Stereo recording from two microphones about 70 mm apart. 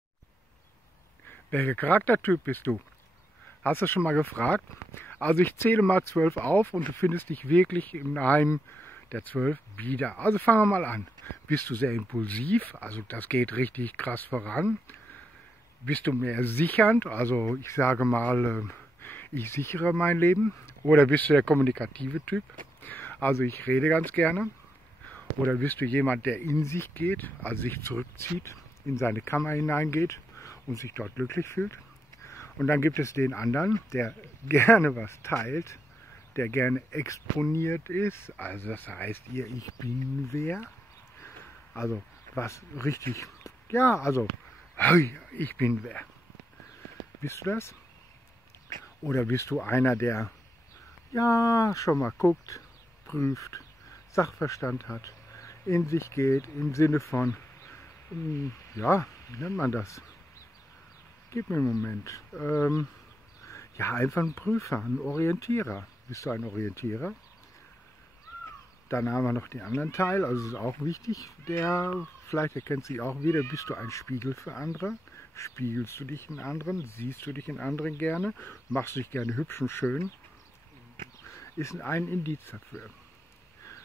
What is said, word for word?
Welcher Charaktertyp bist du? Hast du schon mal gefragt? Also ich zähle mal zwölf auf und du findest dich wirklich in einem der zwölf wieder. Also fangen wir mal an. Bist du sehr impulsiv? Also das geht richtig krass voran. Bist du mehr sichernd? Also ich sage mal, ich sichere mein Leben. Oder bist du der kommunikative Typ? Also ich rede ganz gerne. Oder bist du jemand, der in sich geht, also sich zurückzieht, in seine Kammer hineingeht und sich dort glücklich fühlt? Und dann gibt es den anderen, der gerne was teilt, der gerne exponiert ist. Also das heißt, ihr Ich bin wer. Also was richtig, ja, also ich bin wer. Bist du das? Oder bist du einer, der ja schon mal guckt, prüft, Sachverstand hat, in sich geht, im Sinne von, ja, wie nennt man das? Gib mir einen Moment. Ähm, ja, einfach ein Prüfer, ein Orientierer. Bist du ein Orientierer? Dann haben wir noch den anderen Teil, also ist auch wichtig, der, vielleicht erkennt sich auch wieder, bist du ein Spiegel für andere? Spiegelst du dich in anderen? Siehst du dich in anderen gerne? Machst du dich gerne hübsch und schön? Ist ein Indiz dafür.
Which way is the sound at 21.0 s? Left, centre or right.
Left.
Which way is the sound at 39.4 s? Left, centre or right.
Left.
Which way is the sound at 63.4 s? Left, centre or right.
Left.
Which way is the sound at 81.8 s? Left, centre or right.
Left.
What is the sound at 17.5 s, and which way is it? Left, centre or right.
Speech, left.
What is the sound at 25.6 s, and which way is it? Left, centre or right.
Speech, left.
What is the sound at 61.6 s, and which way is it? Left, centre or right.
Speech, left.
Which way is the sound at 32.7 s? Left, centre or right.
Left.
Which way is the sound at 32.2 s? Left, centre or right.
Left.